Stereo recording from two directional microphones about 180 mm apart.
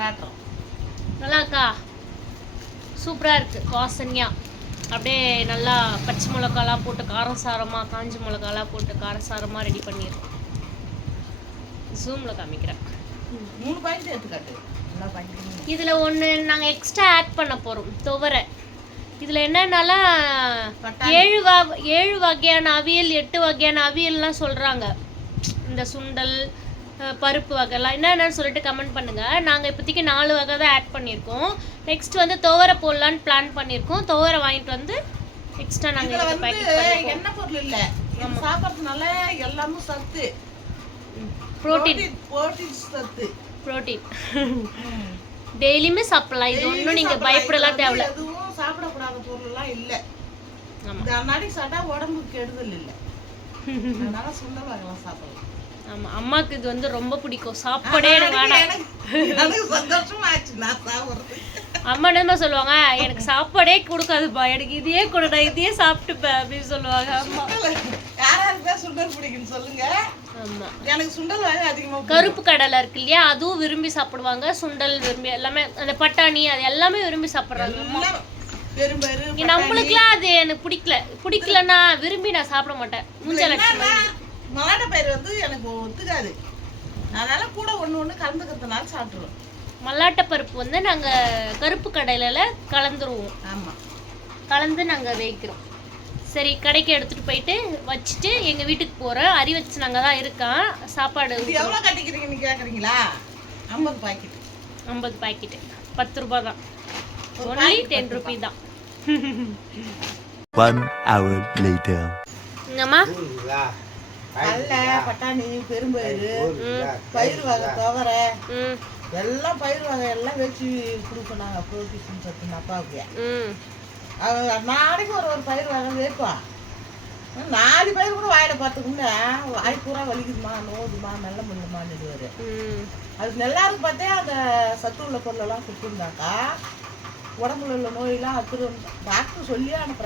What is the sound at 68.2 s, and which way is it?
Speech, 25° right (ahead or behind).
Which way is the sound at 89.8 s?
Centre (ahead or behind).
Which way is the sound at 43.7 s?
5° left (ahead or behind).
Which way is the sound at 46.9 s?
5° left (ahead or behind).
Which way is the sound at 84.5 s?
25° right (ahead or behind).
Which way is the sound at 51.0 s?
25° right (ahead or behind).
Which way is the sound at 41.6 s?
Centre (ahead or behind).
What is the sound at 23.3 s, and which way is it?
A woman's voice, 5° left (ahead or behind).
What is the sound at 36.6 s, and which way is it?
Speech, 25° right (ahead or behind).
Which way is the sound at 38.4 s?
30° right (ahead or behind).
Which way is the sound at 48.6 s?
20° right (ahead or behind).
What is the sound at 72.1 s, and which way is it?
A woman's voice, centre (ahead or behind).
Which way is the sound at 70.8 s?
25° right (ahead or behind).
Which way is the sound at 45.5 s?
Centre (ahead or behind).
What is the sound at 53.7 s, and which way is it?
A woman's voice, 5° left (ahead or behind).